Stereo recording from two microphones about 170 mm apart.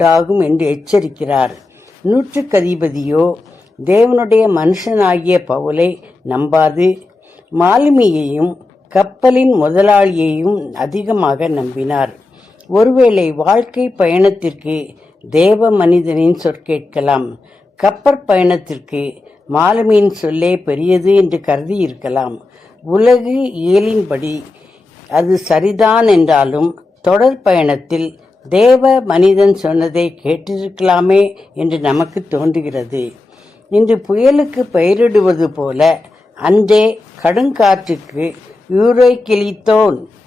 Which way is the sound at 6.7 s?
Centre (ahead or behind).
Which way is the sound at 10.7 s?
Centre (ahead or behind).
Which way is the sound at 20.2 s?
5° right (ahead or behind).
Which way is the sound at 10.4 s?
20° left (ahead or behind).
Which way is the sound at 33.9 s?
Centre (ahead or behind).